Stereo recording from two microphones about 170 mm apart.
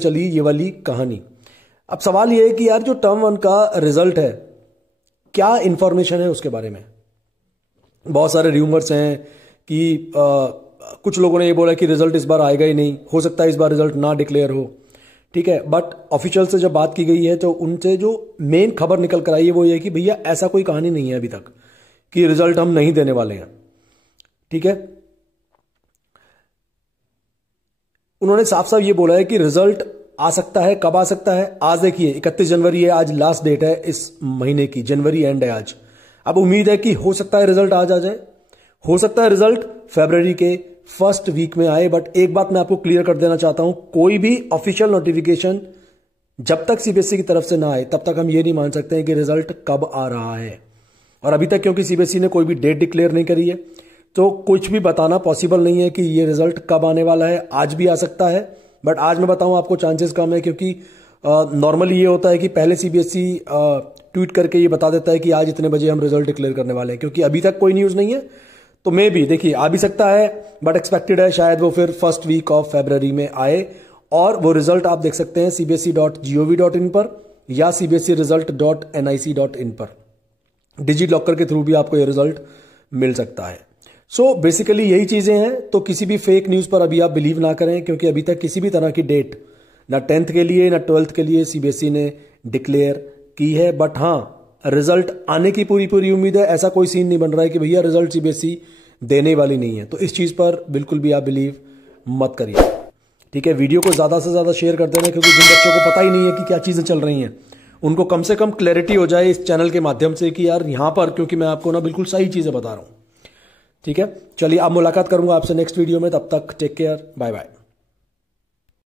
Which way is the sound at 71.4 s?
20° right (ahead or behind).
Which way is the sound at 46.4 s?
15° right (ahead or behind).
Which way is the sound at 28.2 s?
20° right (ahead or behind).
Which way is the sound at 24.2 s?
10° right (ahead or behind).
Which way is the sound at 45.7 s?
20° right (ahead or behind).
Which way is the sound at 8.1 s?
15° right (ahead or behind).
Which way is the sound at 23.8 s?
25° right (ahead or behind).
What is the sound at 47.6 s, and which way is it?
Speech, 20° right (ahead or behind).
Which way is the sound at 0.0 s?
15° right (ahead or behind).